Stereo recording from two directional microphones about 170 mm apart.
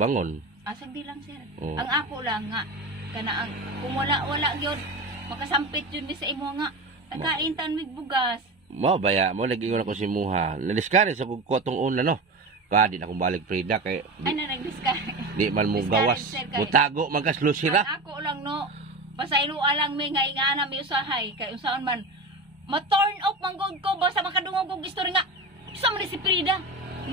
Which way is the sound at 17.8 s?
30° right (ahead or behind).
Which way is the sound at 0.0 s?
45° right (ahead or behind).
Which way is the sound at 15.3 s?
50° right (ahead or behind).